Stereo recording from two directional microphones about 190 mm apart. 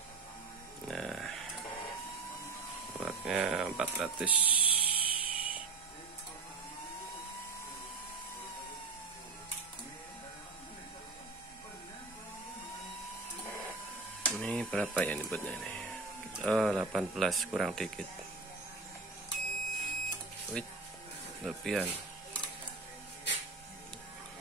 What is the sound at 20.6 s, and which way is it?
Speech, 5° left (ahead or behind).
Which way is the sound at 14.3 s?
5° left (ahead or behind).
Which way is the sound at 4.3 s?
30° left (ahead or behind).